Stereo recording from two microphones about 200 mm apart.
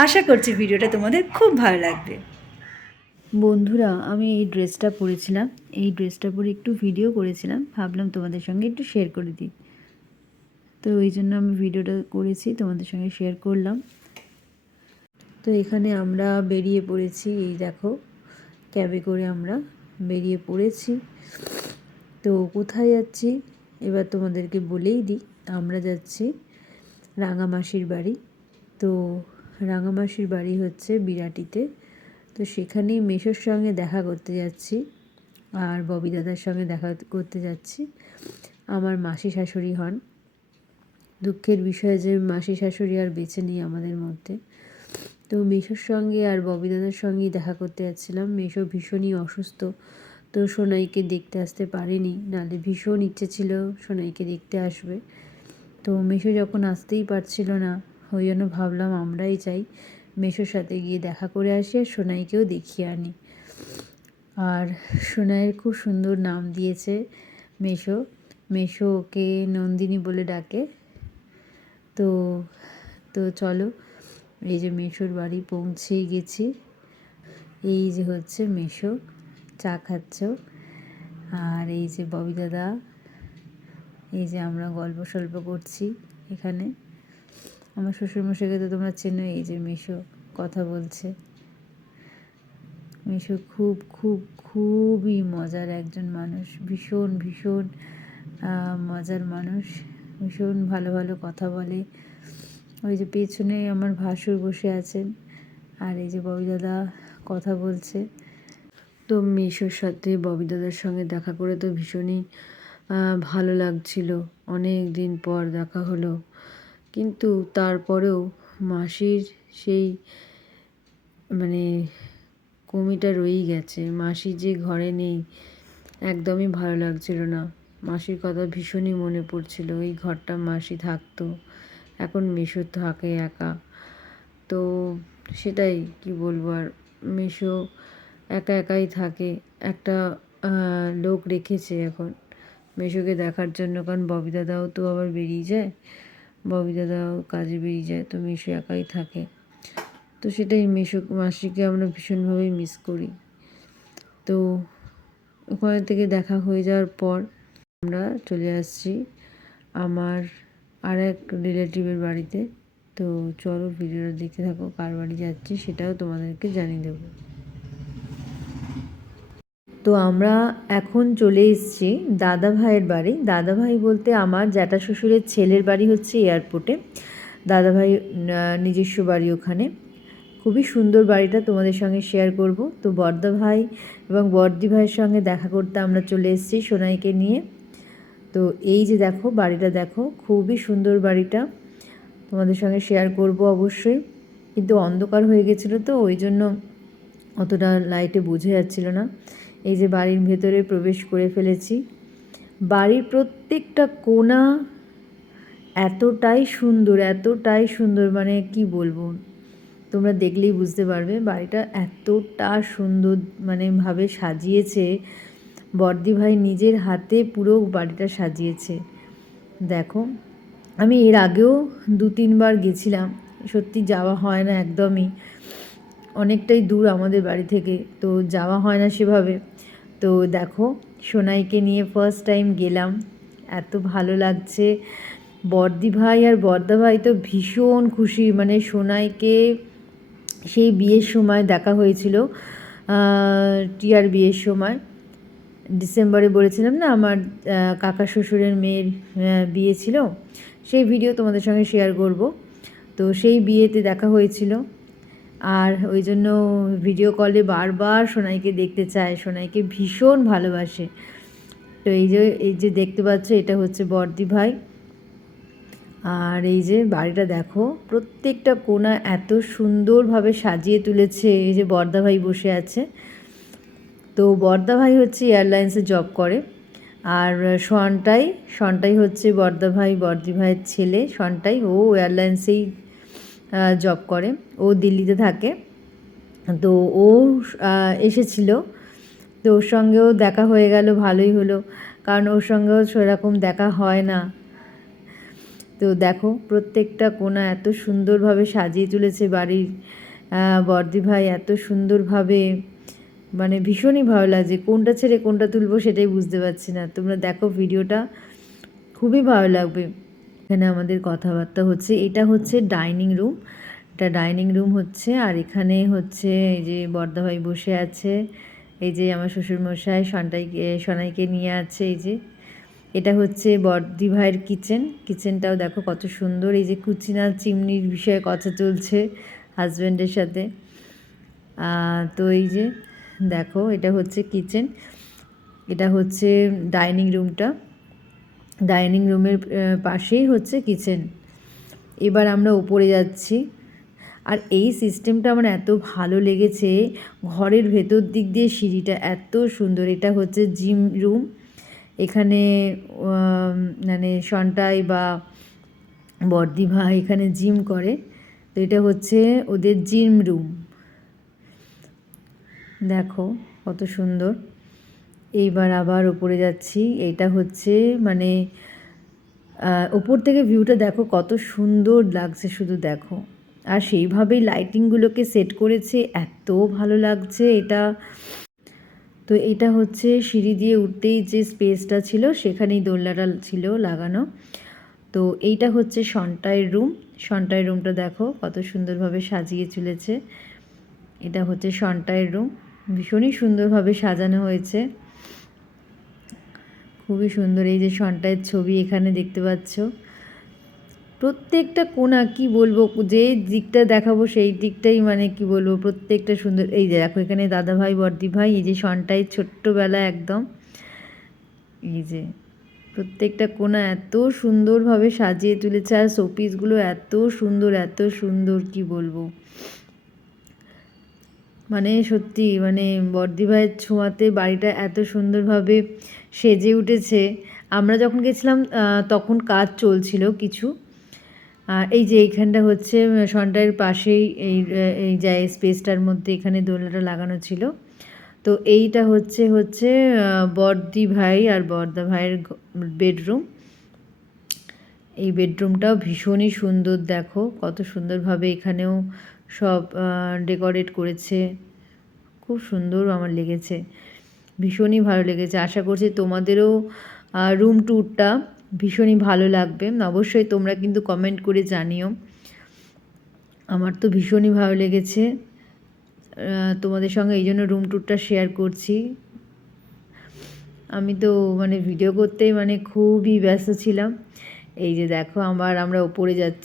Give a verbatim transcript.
আশা করছি ভিডিওটা তোমাদের খুব ভালো লাগবে। বন্ধুরা, আমি এই ড্রেসটা পরেছিলাম, এই ড্রেসটা পরে একটু ভিডিও করেছিলাম, ভাবলাম তোমাদের সঙ্গে একটু শেয়ার করে দিই, তো ওই জন্য আমি ভিডিওটা করেছি, তোমাদের সঙ্গে শেয়ার করলাম। তো এখানে আমরা বেরিয়ে পড়েছি, এই দেখো ক্যাবে করে আমরা বেরিয়ে পড়েছি। তো কোথায় যাচ্ছি এবার তোমাদেরকে বলেই দিই, আমরা যাচ্ছি রাঙামাসির বাড়ি। তো রাঙামাসির বাড়ি হচ্ছে বিরাটিতে, তো সেখানেই মেশোর সঙ্গে দেখা করতে যাচ্ছি আর ববি দাদার সঙ্গে দেখা করতে যাচ্ছি। আমার মাসি শাশুড়ি হন। দুঃখের বিষয় যে মাসি শাশুড়ি আর বেঁচে নেই আমাদের মধ্যে। তো মেশোর সঙ্গে আর ববি দাদার সঙ্গেই দেখা করতে যাচ্ছিলাম। মেশো ভীষণই অসুস্থ, তো সোনাইকে দেখতে আসতে পারেনি, নাহলে ভীষণ ইচ্ছে ছিল সোনাইকে দেখতে আসবে। তো মেশো যখন আসতেই পারছিল না, ওই জন্য ভাবলাম আমরাই যাই, মেশোর সাথে গিয়ে দেখা করে আসি আর সোনাইকেও দেখিয়ে আনি। আর সোনাইয়ের খুব সুন্দর নাম দিয়েছে মেশো, মেশো ওকে নন্দিনী বলে ডাকে। তো তো চলো, এই যে মেশোর বাড়ি পৌঁছেই গেছি। এই যে হচ্ছে মেশো, চা খাচ্ছ, আর এই যে ববি দাদা, এই যে আমরা গল্প সল্প করছি এখানে। আমার শ্বশুরমশাইকে তো তোমরা চেনো, এই যে মেশো কথা বলছে। মেশো খুব খুব খুবই মজার একজন মানুষ, ভীষণ ভীষণ মজার মানুষ, ভীষণ ভালো ভালো কথা বলে। ওই যে পেছনে আমার ভাসুর বসে আছেন, আর এই যে ববি দাদা কথা বলছে। তো মেশোর সাথে ববি দাদার সঙ্গে দেখা করে তো ভীষণই ভালো লাগছিল, অনেক দিন পর দেখা হলো। কিন্তু তারপরেও মাসির সেই মানে কমিটা রয়েই গেছে, মাসি যে ঘরে নেই একদমই ভালো লাগছিল না। মাসির কথা ভীষণই মনে পড়ছিল, ওই ঘরটা মাসি থাকতো, এখন মেশো থাকে একা। তো সেটাই কি বলবো, আর মেশো একা একাই থাকে। একটা লোক রেখেছে এখন মেশোকে দেখার জন্য, কারণ ববি দাদাও তো আবার বেরিয়ে যায়, ববি দাদাও কাজে বেরিয়ে যায়, তো মেশো একাই থাকে। তো সেটাই, মেশো মাসিকে আমরা ভীষণভাবেই মিস করি। তো ওখানে থেকে দেখা হয়ে যাওয়ার পর আমরা চলে আসছি আমার আর এক রিলেটিভের বাড়িতে। তো চলো ভিডিওটা দেখতে থাকো, কার বাড়ি যাচ্ছি সেটাও তোমাদেরকে জানিয়ে দেবো। তো আমরা এখন চলে এসেছি দাদা ভাইয়ের বাড়ি। দাদা ভাই বলতে আমার জ্যাঠা শ্বশুরের ছেলের বাড়ি হচ্ছে এয়ারপোর্টে, দাদা ভাই নিজস্ব বাড়ি ওখানে। খুবই সুন্দর বাড়িটা, তোমাদের সঙ্গে শেয়ার করব। তো বড়দা ভাই এবং বড়দি ভাইয়ের সঙ্গে দেখা করতে আমরা চলে এসেছি সোনাইকে নিয়ে। তো এই যে দেখো বাড়িটা, দেখো খুবই সুন্দর বাড়িটা, তোমাদের সঙ্গে শেয়ার করব অবশ্যই। কিন্তু অন্ধকার হয়ে গেছিলো, তো ওই জন্য অতটা লাইটে বোঝা যাচ্ছিল না। এই যে বাড়ির ভেতরে প্রবেশ করে ফেলেছি। বাড়ির প্রত্যেকটা কোণা এতটাই সুন্দর, এতটাই সুন্দর, মানে কি বলবো, তোমরা দেখলেই বুঝতে পারবে বাড়িটা এতটা সুন্দর মানে ভাবে সাজিয়েছে। বড়দি ভাই নিজের হাতে পুরো বাড়িটা সাজিয়েছে। দেখো, আমি এর আগেও দু তিনবার গেছিলাম, সত্যি যাওয়া হয় না একদমই, অনেকটাই দূর আমাদের বাড়ি থেকে, তো যাওয়া হয় না সেভাবে। তো দেখো সোনাইকে নিয়ে ফার্স্ট টাইম গেলাম, এত ভালো লাগছে। বড়দি ভাই আর বড়দা ভাই তো ভীষণ খুশি, মানে সোনাইকে সেই বিয়ের সময় দেখা হয়েছিল, টিয়ার বিয়ের সময় ডিসেম্বরে বলেছিলাম না আমার কাকা শ্বশুরের মেয়ের বিয়ে ছিল, সেই ভিডিও তোমাদের সঙ্গে শেয়ার করব। তো সেই বিয়েতে দেখা হয়েছিল। আর ওই জন্য ভিডিও কলে বারবার সোনাইকে দেখতে চায়, সোনাইকে ভীষণ ভালোবাসে। তো এই যে এই যে দেখতে পাচ্ছ এটা হচ্ছে বর্দি ভাই। আর এই যে বাড়িটা দেখো, প্রত্যেকটা কোণা এত সুন্দরভাবে সাজিয়ে তুলেছে। এই যে বর্দা ভাই বসে আছে। তো বর্দা ভাই হচ্ছে এয়ারলাইন্সে জব করে, আর সন্টাই সন্টাই হচ্ছে বর্দা ভাই বর্দি ভাইয়ের ছেলে সন্টাই, ও এয়ারলাইন্সেই জব করে, ও দিল্লিতে থাকে। তো ও এসেছিল, তো ওর সঙ্গেও দেখা হয়ে গেল, ভালোই হলো, কারণ ওর সঙ্গেও সেরকম দেখা হয় না। তো দেখো প্রত্যেকটা কোণা এত সুন্দরভাবে সাজিয়ে তুলেছে বাড়ির বর্দি ভাই, এত সুন্দরভাবে, মানে ভীষণই ভালো লাগছে। কোনটা ছেড়ে কোনটা তুলবো সেটাই বুঝতে পারছি না। তোমরা দেখো ভিডিওটা, খুবই ভালো লাগবে। এখানে আমাদের কথাবার্তা হচ্ছে। এটা হচ্ছে ডাইনিং রুম, এটা ডাইনিং রুম হচ্ছে। আর এখানে হচ্ছে এই যে বর্দা ভাই বসে আছে, এই যে আমার শ্বশুরমশাই সন্টাইকে সোনাইকে নিয়ে আছে। এই যে এটা হচ্ছে বর্দি ভাইয়ের কিচেন, কিচেনটাও দেখো কত সুন্দর। এই যে কুচিনা চিমনির বিষয়ে কথা চলছে হাজব্যান্ডের সাথে। তো এই যে দেখো এটা হচ্ছে কিচেন, এটা হচ্ছে ডাইনিং রুমটা, ডাইনিং রুমের পাশেই হচ্ছে কিচেন। এবার আমরা উপরে যাচ্ছি। আর এই সিস্টেমটা আমার এত ভালো লেগেছে, ঘরের ভেতর দিক দিয়ে সিঁড়িটা এত সুন্দর। এটা হচ্ছে জিম রুম, এখানে মানে সন্টাই বা বর্দি ভাই এখানে জিম করে। তো এটা হচ্ছে ওদের জিম রুম, দেখো কত সুন্দর। এইবার আবার উপরে যাচ্ছি। এটা হচ্ছে মানে উপর থেকে ভিউটা দেখো কত সুন্দর লাগছে, শুধু দেখো। আর সেইভাবেই লাইটিংগুলোকে সেট করেছে, এত ভালো লাগছে এটা। তো এটা হচ্ছে সিঁড়ি দিয়ে উঠতেই যে স্পেসটা ছিল সেখানেই দোলনাটা ছিল লাগানো। তো এইটা হচ্ছে সন্টাইয়ের রুম, সন্টাইয়ের রুমটা দেখো কত সুন্দরভাবে সাজিয়ে চলেছে। এটা হচ্ছে সন্টাইয়ের রুম, ভীষণই সুন্দরভাবে সাজানো হয়েছে, খুবই সুন্দর। এই যে সন্টাইয়ের ছবি এখানে দেখতে পাচ্ছ। প্রত্যেকটা কোণা কি বলবো, যে দিকটা দেখাবো সেই দিকটাই মানে কি বলবো, প্রত্যেকটা সুন্দর। এই যে দেখো এখানে দাদা ভাই বর্দি ভাই, এই যে সন্টাই ছোট্টবেলা একদম। এই যে প্রত্যেকটা কোণা এত সুন্দরভাবে সাজিয়ে তুলেছে, আর শোপিসগুলো এত সুন্দর এত সুন্দর কি বলবো, মানে সত্যি মানে বর্দি ভাইয়ের ছোঁয়াতে বাড়িটা এত সুন্দরভাবে সেজে উঠেছে। আমরা যখন গেছিলাম তখন কাজ চলছিল কিছু। আর এই যে এইখানটা হচ্ছে সন্টাইয়ের পাশেই এই এই যায় স্পেসটার মধ্যে এখানে দোলনাটা লাগানো ছিল। তো এইটা হচ্ছে হচ্ছে বর্দি ভাই আর বর্দা ভাইয়ের বেডরুম। এই বেডরুমটাও ভীষণই সুন্দর, দেখো কত সুন্দরভাবে এখানেও সব ডেকোরেট করেছে, খুব সুন্দর আমার লেগেছে, ভীষণই ভালো লেগেছে। আশা করছি তোমাদেরও রুম ট্যুরটা ভীষণই ভালো লাগবে। অবশ্যই তোমরা কিন্তু কমেন্ট করে জানিও। আমার তো ভীষণই ভালো লেগেছে, তোমাদের সঙ্গে এই জন্য রুম ট্যুরটা শেয়ার করছি। আমি তো মানে ভিডিও করতেই মানে খুবই ব্যস্ত ছিলাম। এই যে দেখো আবার আমরা উপরে যাচ্ছি।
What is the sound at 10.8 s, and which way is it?
Speech, 10° left (ahead or behind).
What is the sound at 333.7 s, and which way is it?
A woman's voice, 15° left (ahead or behind).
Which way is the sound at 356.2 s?
10° left (ahead or behind).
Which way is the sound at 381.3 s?
10° left (ahead or behind).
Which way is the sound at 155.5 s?
15° left (ahead or behind).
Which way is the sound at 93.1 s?
15° left (ahead or behind).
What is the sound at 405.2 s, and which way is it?
Speech, 10° left (ahead or behind).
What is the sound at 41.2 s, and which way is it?
Speech, 15° left (ahead or behind).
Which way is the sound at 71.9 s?
15° left (ahead or behind).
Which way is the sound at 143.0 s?
15° left (ahead or behind).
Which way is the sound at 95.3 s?
15° left (ahead or behind).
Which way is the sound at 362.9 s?
10° left (ahead or behind).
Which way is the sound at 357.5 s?
10° left (ahead or behind).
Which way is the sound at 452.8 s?
10° left (ahead or behind).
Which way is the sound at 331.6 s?
10° left (ahead or behind).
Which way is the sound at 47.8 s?
15° left (ahead or behind).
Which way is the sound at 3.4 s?
10° left (ahead or behind).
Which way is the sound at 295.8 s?
15° left (ahead or behind).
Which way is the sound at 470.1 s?
Centre (ahead or behind).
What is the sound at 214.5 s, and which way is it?
Speech, 10° left (ahead or behind).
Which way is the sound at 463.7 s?
10° left (ahead or behind).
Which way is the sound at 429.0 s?
10° left (ahead or behind).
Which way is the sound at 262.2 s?
10° left (ahead or behind).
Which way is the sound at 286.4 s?
10° left (ahead or behind).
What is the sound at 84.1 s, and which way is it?
A woman's voice, 15° left (ahead or behind).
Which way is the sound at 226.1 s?
10° left (ahead or behind).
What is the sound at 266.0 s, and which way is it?
A woman's voice, 15° left (ahead or behind).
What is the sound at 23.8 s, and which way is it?
Speech, 15° left (ahead or behind).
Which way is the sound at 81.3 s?
15° left (ahead or behind).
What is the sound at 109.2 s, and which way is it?
Speech, 10° left (ahead or behind).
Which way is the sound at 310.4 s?
10° left (ahead or behind).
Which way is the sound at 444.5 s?
5° left (ahead or behind).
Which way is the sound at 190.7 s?
10° left (ahead or behind).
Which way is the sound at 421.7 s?
10° left (ahead or behind).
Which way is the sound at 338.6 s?
10° left (ahead or behind).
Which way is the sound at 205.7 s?
10° left (ahead or behind).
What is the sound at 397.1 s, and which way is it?
Speech, 10° left (ahead or behind).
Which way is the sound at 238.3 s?
10° left (ahead or behind).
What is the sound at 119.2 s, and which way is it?
Speech, 20° left (ahead or behind).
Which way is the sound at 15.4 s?
15° left (ahead or behind).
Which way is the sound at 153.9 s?
15° left (ahead or behind).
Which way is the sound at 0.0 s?
Centre (ahead or behind).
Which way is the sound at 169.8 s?
15° left (ahead or behind).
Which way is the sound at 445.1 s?
10° left (ahead or behind).